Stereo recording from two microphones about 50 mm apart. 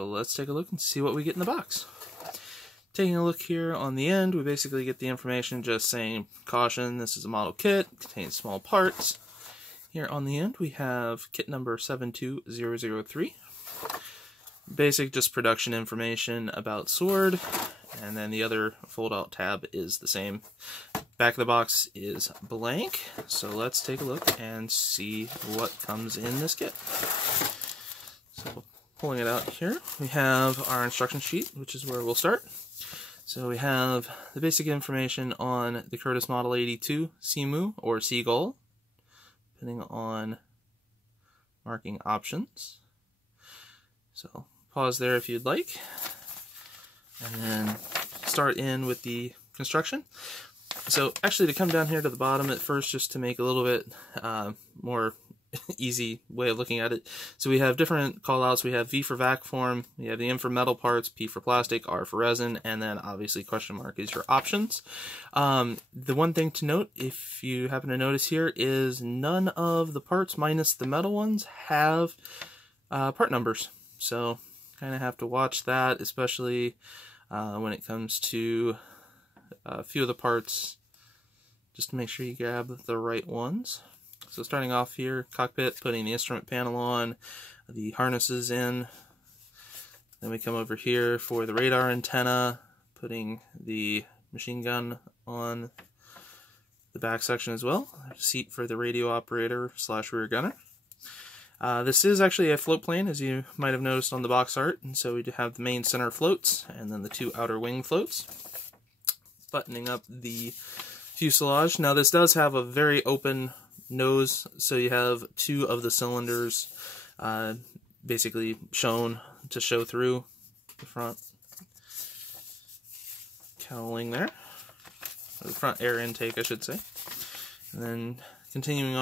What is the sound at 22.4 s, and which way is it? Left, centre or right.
Speech, centre.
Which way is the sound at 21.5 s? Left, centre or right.
Right.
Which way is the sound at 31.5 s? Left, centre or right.
Centre.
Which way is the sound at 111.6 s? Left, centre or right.
Left.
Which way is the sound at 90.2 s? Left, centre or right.
Left.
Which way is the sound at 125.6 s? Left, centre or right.
Centre.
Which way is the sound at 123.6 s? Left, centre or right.
Left.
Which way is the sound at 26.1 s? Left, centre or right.
Right.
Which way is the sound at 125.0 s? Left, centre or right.
Centre.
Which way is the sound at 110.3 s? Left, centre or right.
Left.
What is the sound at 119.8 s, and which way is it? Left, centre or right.
Speech, centre.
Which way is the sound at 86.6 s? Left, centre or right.
Centre.